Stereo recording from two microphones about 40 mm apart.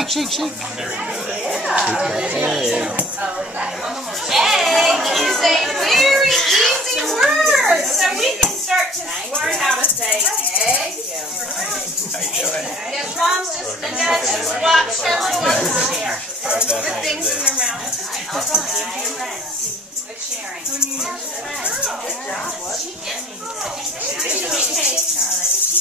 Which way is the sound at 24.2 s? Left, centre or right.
Right.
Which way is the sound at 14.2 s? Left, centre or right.
Centre.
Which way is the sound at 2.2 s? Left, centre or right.
Right.